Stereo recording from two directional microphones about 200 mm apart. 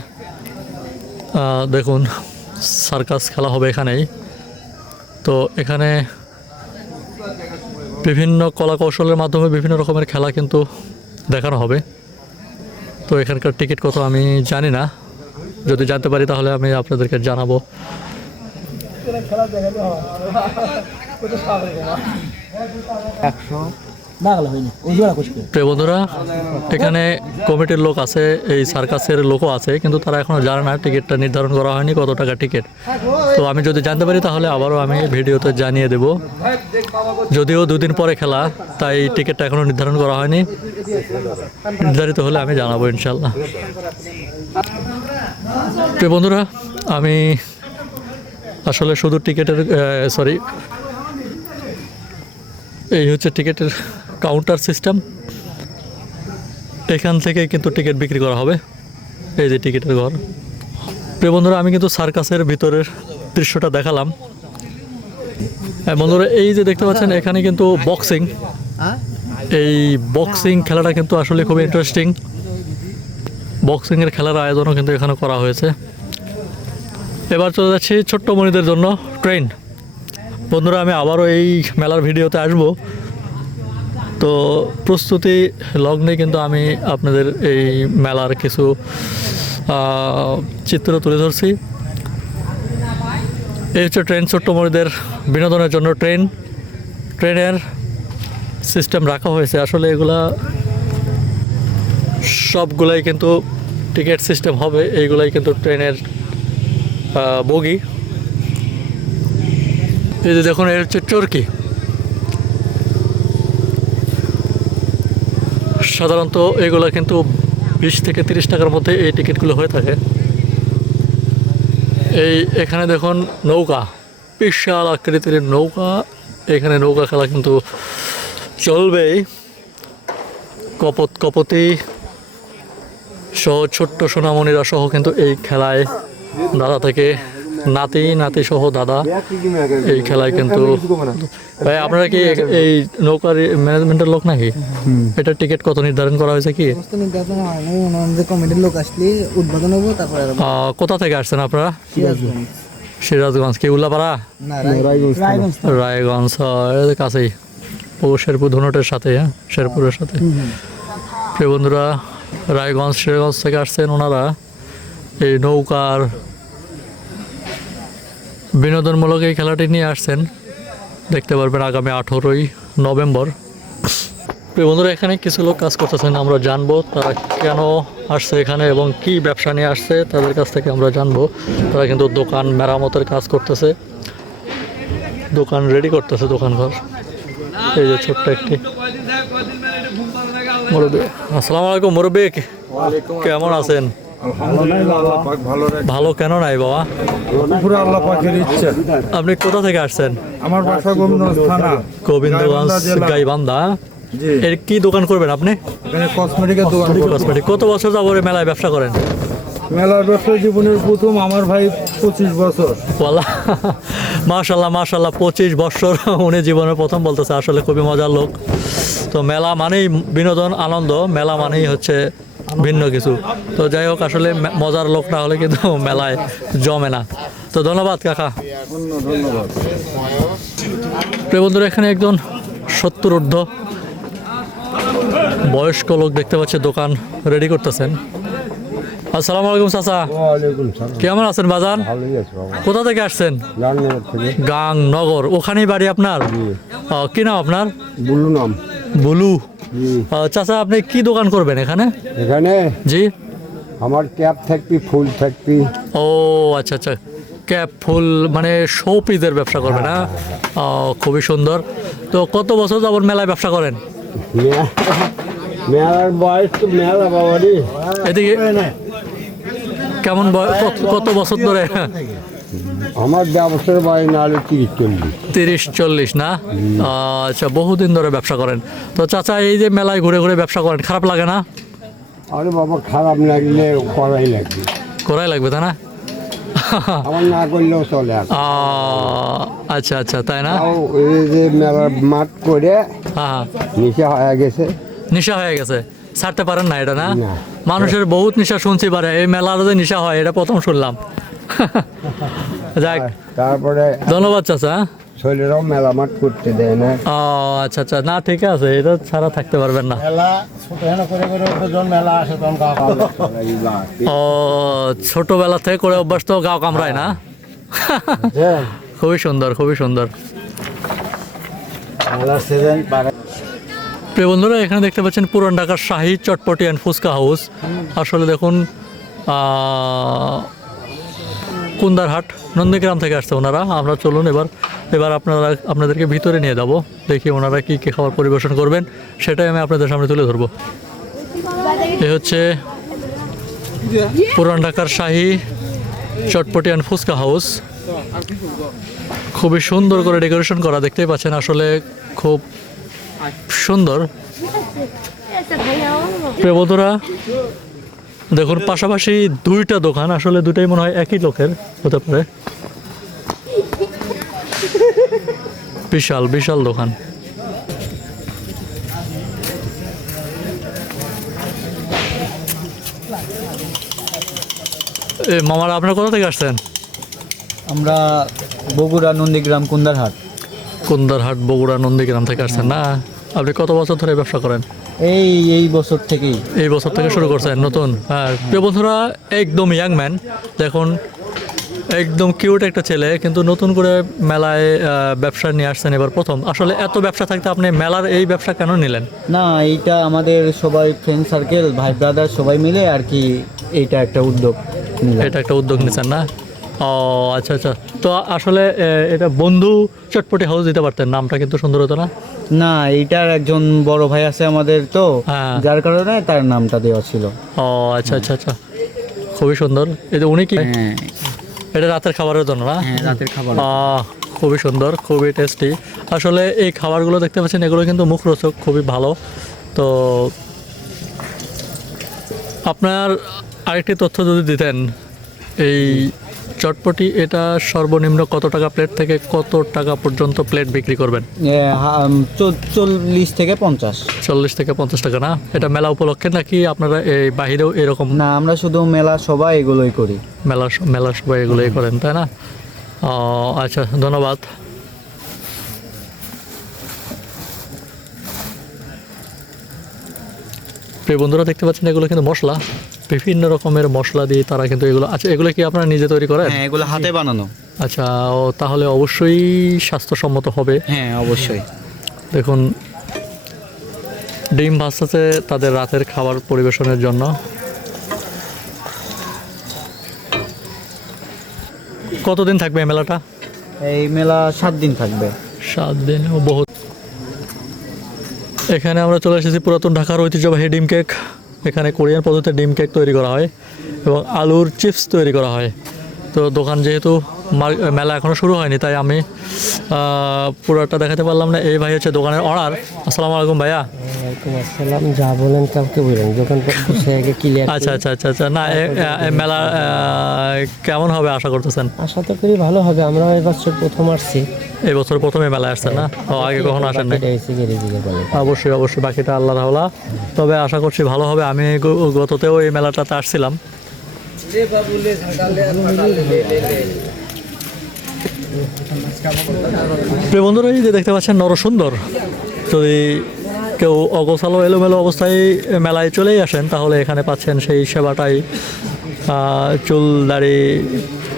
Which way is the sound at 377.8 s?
25° right (ahead or behind).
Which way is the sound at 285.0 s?
10° right (ahead or behind).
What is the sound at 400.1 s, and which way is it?
Speech, 25° right (ahead or behind).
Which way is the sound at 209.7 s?
15° right (ahead or behind).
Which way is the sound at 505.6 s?
25° right (ahead or behind).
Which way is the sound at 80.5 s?
Centre (ahead or behind).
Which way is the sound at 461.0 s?
Centre (ahead or behind).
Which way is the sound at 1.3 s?
Centre (ahead or behind).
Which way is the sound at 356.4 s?
5° right (ahead or behind).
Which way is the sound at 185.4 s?
Centre (ahead or behind).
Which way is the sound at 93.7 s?
5° right (ahead or behind).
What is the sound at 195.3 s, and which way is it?
Speech, 15° right (ahead or behind).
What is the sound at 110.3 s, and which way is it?
A man's voice, centre (ahead or behind).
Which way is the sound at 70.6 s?
5° right (ahead or behind).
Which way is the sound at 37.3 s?
5° right (ahead or behind).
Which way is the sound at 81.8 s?
10° left (ahead or behind).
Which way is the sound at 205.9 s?
15° right (ahead or behind).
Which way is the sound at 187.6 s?
75° right (ahead or behind).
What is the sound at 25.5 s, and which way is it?
Speech, 5° right (ahead or behind).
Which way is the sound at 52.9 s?
5° right (ahead or behind).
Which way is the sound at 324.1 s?
Centre (ahead or behind).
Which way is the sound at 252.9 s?
10° right (ahead or behind).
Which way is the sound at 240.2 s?
25° right (ahead or behind).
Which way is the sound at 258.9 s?
10° right (ahead or behind).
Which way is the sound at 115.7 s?
10° right (ahead or behind).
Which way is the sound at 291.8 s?
10° right (ahead or behind).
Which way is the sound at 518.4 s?
15° right (ahead or behind).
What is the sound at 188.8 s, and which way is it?
A man's voice, 70° right (ahead or behind).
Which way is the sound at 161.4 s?
5° right (ahead or behind).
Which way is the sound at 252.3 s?
30° right (ahead or behind).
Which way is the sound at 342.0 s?
5° right (ahead or behind).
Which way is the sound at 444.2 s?
5° right (ahead or behind).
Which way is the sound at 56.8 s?
5° right (ahead or behind).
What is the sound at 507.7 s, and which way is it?
A man's voice, 5° right (ahead or behind).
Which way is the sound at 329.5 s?
Centre (ahead or behind).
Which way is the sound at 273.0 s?
30° right (ahead or behind).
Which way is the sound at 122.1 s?
5° right (ahead or behind).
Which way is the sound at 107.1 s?
15° right (ahead or behind).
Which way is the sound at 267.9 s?
10° right (ahead or behind).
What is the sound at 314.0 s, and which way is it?
Speech, 5° right (ahead or behind).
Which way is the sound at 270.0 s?
10° right (ahead or behind).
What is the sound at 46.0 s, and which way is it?
Speech, 10° right (ahead or behind).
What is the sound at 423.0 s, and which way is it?
Speech, 65° right (ahead or behind).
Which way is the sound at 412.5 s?
15° right (ahead or behind).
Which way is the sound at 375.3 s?
5° right (ahead or behind).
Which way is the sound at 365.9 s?
5° right (ahead or behind).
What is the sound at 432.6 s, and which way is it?
A man's voice, 5° right (ahead or behind).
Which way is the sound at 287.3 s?
30° right (ahead or behind).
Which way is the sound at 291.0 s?
35° right (ahead or behind).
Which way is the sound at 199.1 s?
Centre (ahead or behind).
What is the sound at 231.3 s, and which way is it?
Speech, 10° right (ahead or behind).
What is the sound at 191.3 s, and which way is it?
Speech, 5° right (ahead or behind).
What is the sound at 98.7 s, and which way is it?
Speech, 10° right (ahead or behind).